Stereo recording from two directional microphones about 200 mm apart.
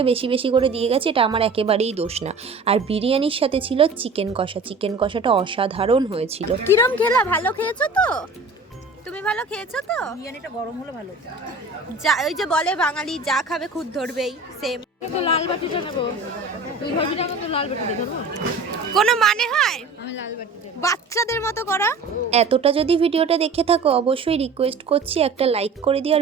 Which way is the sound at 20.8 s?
15° left (ahead or behind).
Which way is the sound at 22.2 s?
30° right (ahead or behind).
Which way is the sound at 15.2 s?
30° left (ahead or behind).